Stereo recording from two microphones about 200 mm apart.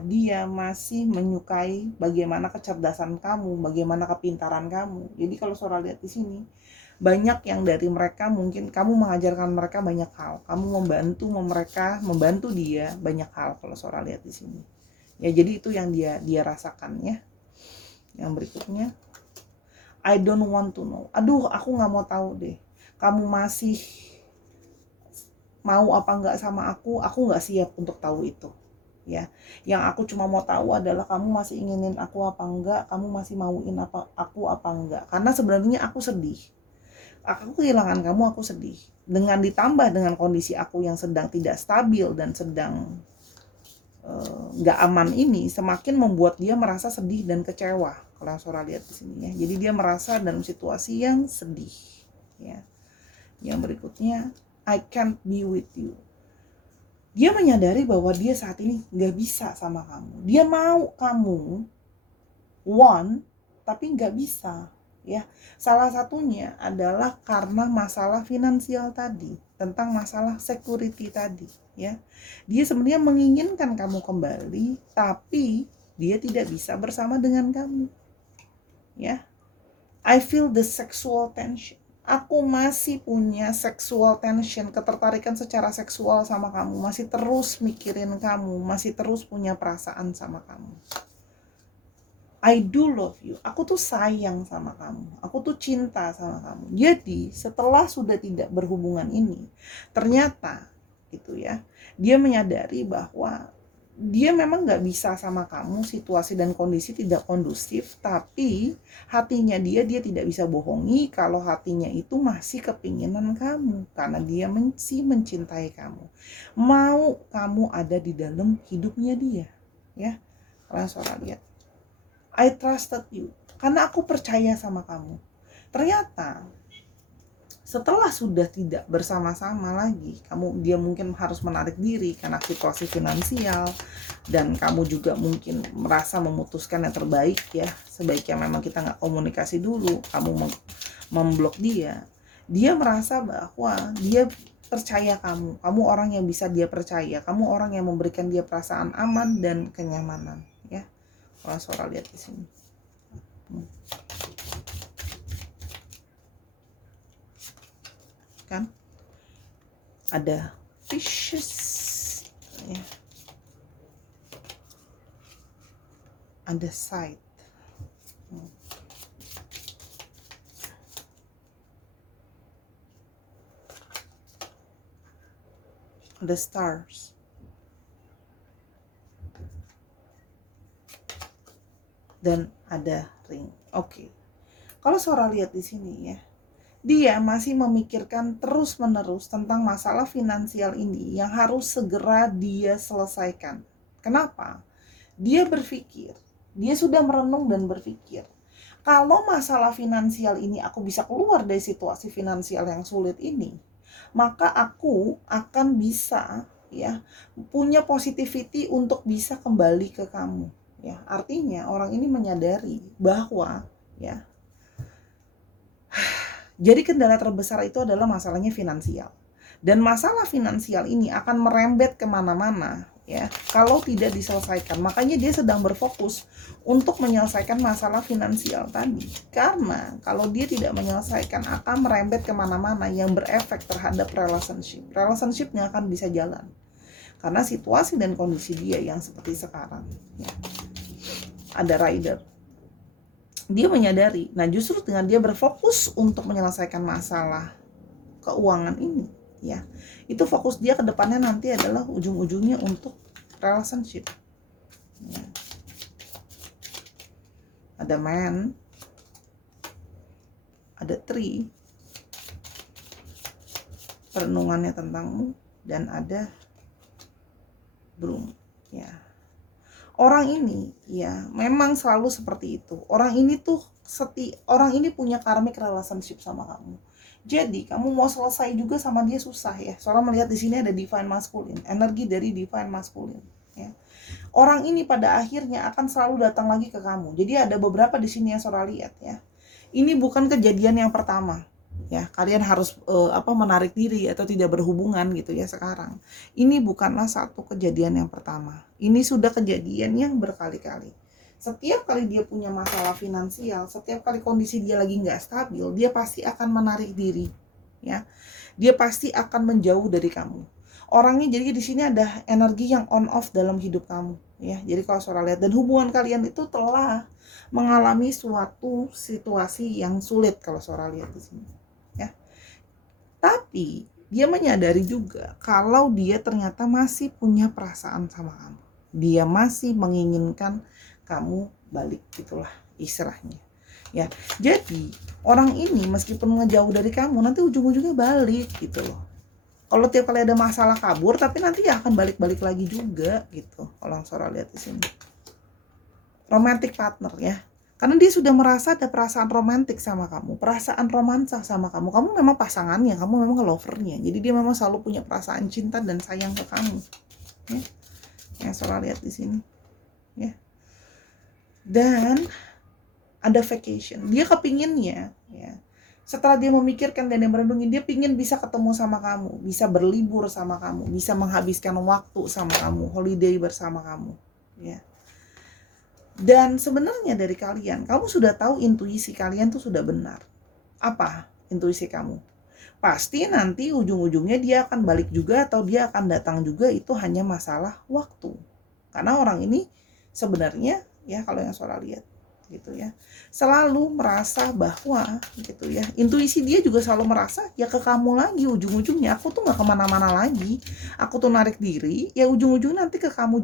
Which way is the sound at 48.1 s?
50° left (ahead or behind).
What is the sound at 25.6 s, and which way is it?
Speech, 50° left (ahead or behind).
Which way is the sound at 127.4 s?
50° left (ahead or behind).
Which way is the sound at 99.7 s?
50° left (ahead or behind).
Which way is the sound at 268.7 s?
50° left (ahead or behind).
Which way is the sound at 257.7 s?
50° left (ahead or behind).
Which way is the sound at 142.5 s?
50° left (ahead or behind).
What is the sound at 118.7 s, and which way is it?
Speech, 50° left (ahead or behind).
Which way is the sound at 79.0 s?
50° left (ahead or behind).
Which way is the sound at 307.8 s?
50° left (ahead or behind).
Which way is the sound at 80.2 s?
50° left (ahead or behind).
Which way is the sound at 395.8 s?
50° left (ahead or behind).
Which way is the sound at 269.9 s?
50° left (ahead or behind).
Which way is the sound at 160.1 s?
50° left (ahead or behind).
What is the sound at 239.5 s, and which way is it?
Speech, 50° left (ahead or behind).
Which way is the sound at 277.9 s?
50° left (ahead or behind).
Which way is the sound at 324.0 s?
50° left (ahead or behind).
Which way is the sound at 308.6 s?
50° left (ahead or behind).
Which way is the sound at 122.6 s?
50° left (ahead or behind).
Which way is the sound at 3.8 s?
55° left (ahead or behind).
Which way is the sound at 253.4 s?
50° left (ahead or behind).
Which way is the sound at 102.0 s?
50° left (ahead or behind).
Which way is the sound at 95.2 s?
50° left (ahead or behind).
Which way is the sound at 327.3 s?
45° left (ahead or behind).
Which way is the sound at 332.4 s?
50° left (ahead or behind).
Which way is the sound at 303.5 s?
50° left (ahead or behind).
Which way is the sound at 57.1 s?
50° left (ahead or behind).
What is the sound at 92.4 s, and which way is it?
Speech, 50° left (ahead or behind).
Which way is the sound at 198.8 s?
55° left (ahead or behind).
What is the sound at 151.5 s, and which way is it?
Speech, 50° left (ahead or behind).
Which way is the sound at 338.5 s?
30° left (ahead or behind).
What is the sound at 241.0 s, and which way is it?
Zipper, 50° left (ahead or behind).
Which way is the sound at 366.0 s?
50° left (ahead or behind).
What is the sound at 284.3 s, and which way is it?
Speech, 55° left (ahead or behind).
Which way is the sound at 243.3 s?
50° left (ahead or behind).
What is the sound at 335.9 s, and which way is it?
Speech, 50° left (ahead or behind).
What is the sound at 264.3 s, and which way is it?
Speech, 50° left (ahead or behind).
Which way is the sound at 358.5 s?
50° left (ahead or behind).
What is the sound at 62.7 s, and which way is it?
Speech, 45° left (ahead or behind).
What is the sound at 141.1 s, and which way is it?
Speech, 50° left (ahead or behind).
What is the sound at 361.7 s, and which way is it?
Speech, 55° left (ahead or behind).